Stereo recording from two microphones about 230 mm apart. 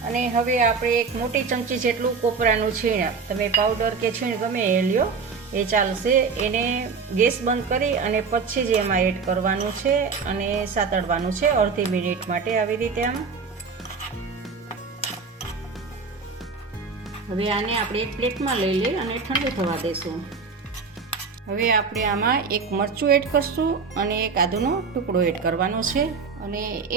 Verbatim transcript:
અને હવે આપણે એક મોટી ચમચી જેટલું કોપરાનું છીણ, તમે પાવડર કે છીણ ગમે એ લ્યો એ ચાલશે, એને ગેસ બંધ કરી અને પછી જ એમાં એડ કરવાનું છે અને સાતળવાનું છે અડધી મિનિટ માટે આવી રીતે આમ. હવે આને આપણે એક પ્લેટમાં લઈ લઈ અને ઠંડુ થવા દઈશું. હવે આપણે આમાં એક મરચું એડ કરશું અને એક આદુનો ટુકડો એડ કરવાનો છે અને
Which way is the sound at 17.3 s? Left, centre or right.
Right.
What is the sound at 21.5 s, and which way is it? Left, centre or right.
A woman's voice, right.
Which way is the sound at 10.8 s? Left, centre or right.
Right.